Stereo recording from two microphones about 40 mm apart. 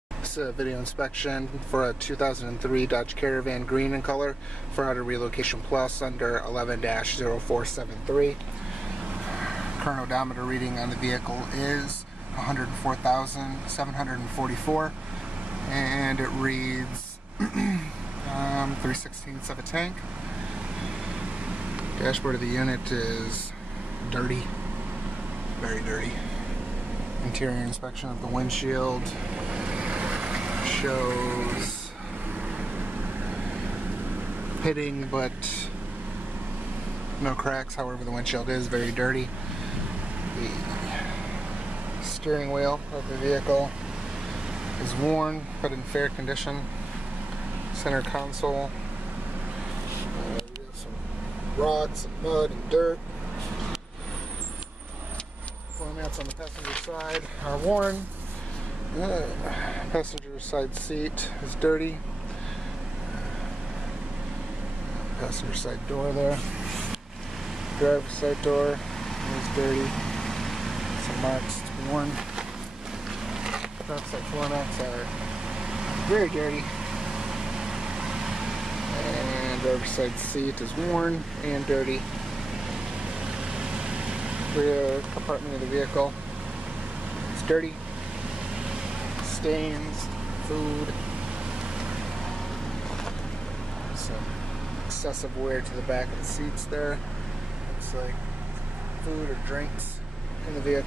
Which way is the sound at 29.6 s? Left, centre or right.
Right.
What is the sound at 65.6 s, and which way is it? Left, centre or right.
Speech, centre.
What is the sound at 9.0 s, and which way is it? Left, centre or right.
Vehicle, right.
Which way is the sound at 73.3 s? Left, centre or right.
Centre.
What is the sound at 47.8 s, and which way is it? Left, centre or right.
Speech, centre.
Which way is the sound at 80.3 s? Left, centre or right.
Left.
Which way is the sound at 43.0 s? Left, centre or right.
Right.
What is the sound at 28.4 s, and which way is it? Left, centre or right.
Speech, centre.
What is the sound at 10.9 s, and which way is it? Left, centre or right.
Speech, left.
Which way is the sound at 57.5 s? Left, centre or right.
Right.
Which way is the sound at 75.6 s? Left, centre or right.
Centre.